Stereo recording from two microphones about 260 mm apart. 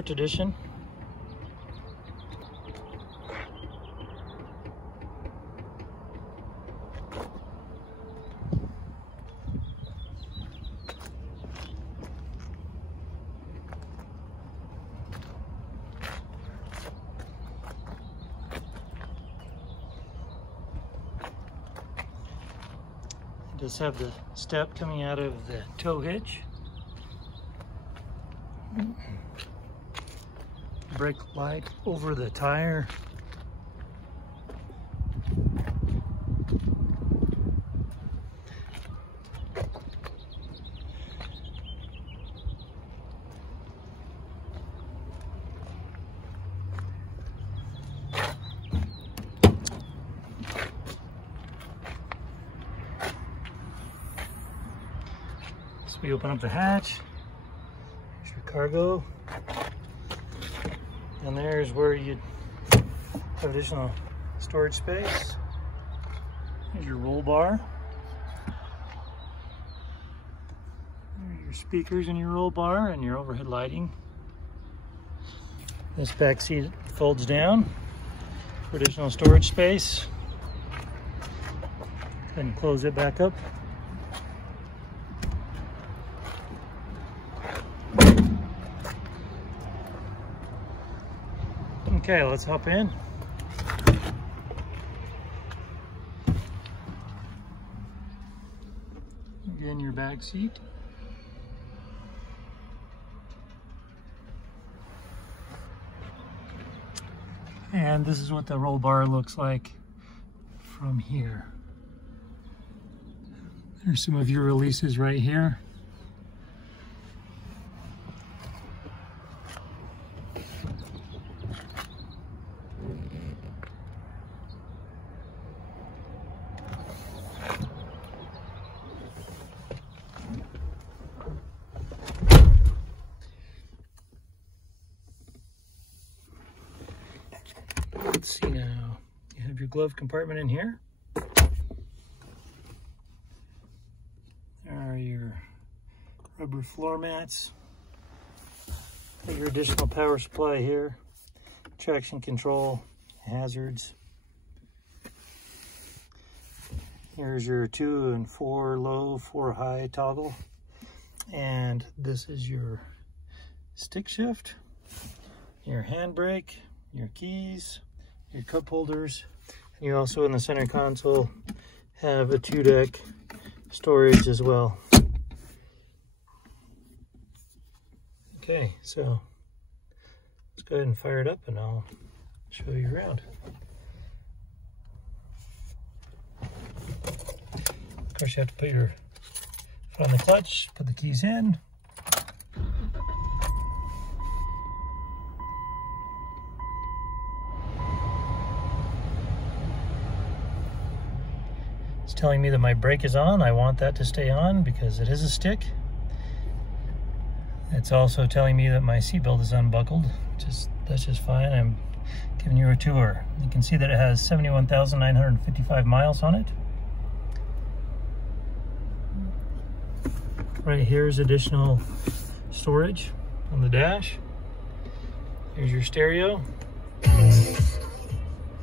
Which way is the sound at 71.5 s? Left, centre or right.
Centre.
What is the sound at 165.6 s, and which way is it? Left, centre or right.
Speech, right.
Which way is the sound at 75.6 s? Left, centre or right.
Centre.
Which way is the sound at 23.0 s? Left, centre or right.
Centre.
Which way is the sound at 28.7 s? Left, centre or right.
Centre.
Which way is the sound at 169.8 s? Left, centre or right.
Centre.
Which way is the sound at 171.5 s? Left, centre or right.
Centre.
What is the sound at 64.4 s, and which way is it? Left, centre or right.
Speech, centre.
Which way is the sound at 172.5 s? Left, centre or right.
Centre.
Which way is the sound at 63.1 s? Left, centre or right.
Centre.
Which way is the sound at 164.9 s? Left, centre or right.
Right.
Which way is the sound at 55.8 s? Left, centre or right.
Centre.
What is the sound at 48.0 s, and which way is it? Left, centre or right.
Vehicle, centre.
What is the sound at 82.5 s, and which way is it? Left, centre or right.
Speech, centre.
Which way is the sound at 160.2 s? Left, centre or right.
Right.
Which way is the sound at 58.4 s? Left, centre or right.
Centre.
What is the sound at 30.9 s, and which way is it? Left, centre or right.
Speech, centre.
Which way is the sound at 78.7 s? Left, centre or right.
Centre.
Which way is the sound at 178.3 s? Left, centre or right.
Centre.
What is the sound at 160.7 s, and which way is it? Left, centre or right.
Speech, centre.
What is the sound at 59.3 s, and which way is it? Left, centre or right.
Scrape, centre.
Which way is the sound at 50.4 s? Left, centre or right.
Centre.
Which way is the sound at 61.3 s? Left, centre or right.
Centre.